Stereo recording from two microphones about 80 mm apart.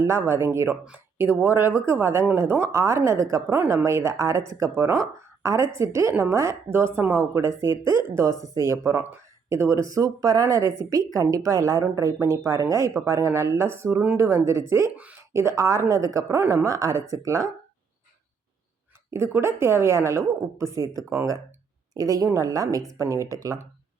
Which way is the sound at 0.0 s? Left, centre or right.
Right.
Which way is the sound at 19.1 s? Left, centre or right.
Right.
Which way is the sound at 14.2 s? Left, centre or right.
Right.